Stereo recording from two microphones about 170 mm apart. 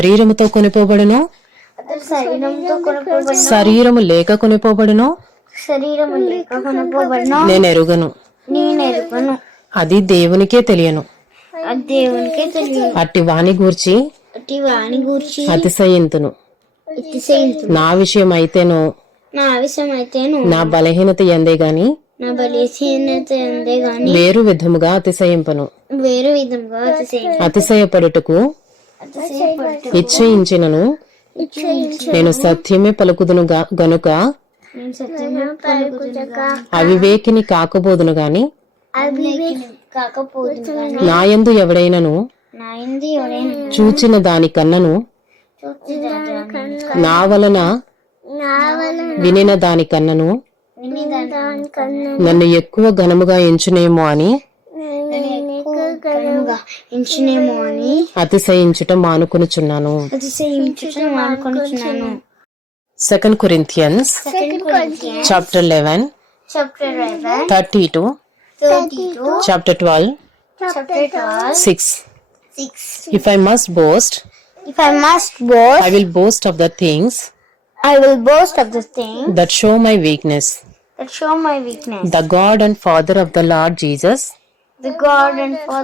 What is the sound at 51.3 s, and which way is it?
Child singing, 75° left (ahead or behind).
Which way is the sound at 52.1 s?
25° left (ahead or behind).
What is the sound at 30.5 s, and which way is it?
A woman's voice, 25° left (ahead or behind).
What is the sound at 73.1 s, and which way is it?
Speech, 50° right (ahead or behind).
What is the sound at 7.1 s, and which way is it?
A woman's voice, 15° right (ahead or behind).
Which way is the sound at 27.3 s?
30° left (ahead or behind).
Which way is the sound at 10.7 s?
40° right (ahead or behind).